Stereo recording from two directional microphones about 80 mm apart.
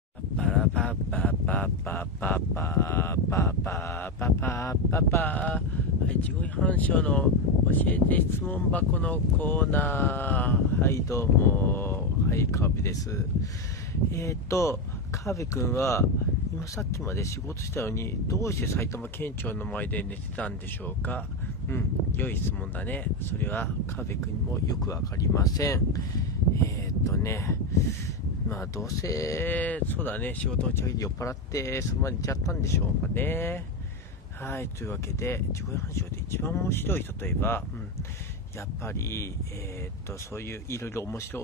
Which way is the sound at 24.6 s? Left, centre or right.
Left.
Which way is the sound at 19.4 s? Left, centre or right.
Left.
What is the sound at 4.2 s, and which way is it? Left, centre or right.
Speech, left.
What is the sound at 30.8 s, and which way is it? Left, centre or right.
Speech, left.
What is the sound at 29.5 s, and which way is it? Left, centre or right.
Speech, centre.